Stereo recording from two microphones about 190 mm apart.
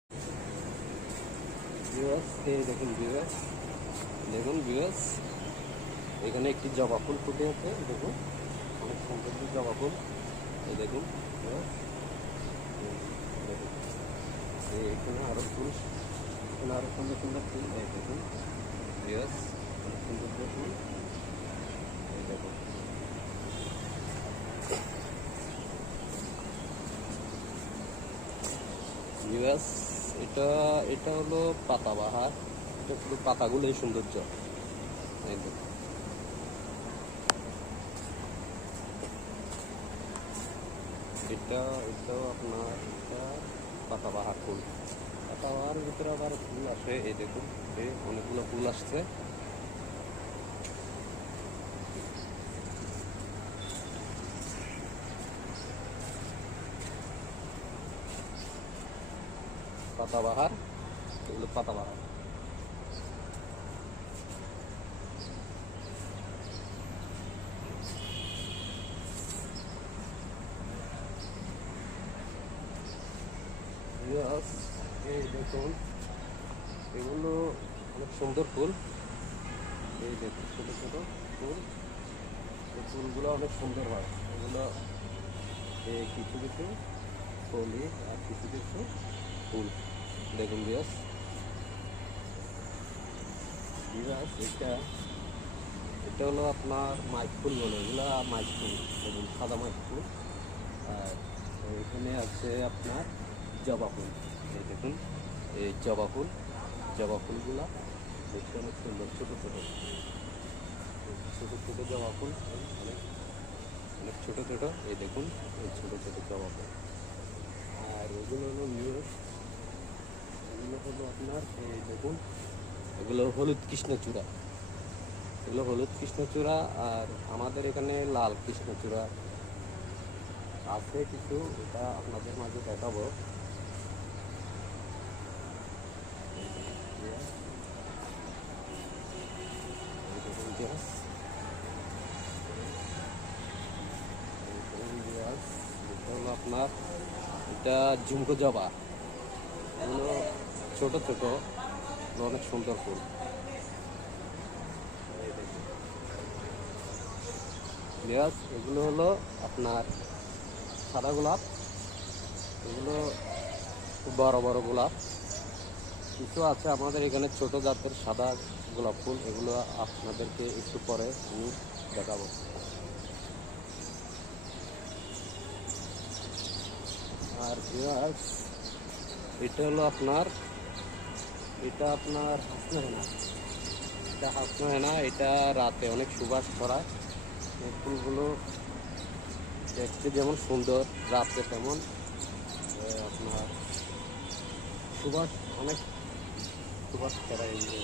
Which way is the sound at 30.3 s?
30° right (ahead or behind).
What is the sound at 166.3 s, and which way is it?
Speech, 20° right (ahead or behind).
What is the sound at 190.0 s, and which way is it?
Speech, 20° right (ahead or behind).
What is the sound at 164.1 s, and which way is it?
Speech, 25° right (ahead or behind).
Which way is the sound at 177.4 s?
30° right (ahead or behind).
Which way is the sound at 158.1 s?
30° right (ahead or behind).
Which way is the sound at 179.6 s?
35° right (ahead or behind).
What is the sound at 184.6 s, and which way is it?
Speech, 35° right (ahead or behind).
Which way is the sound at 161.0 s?
30° right (ahead or behind).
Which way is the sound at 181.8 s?
35° right (ahead or behind).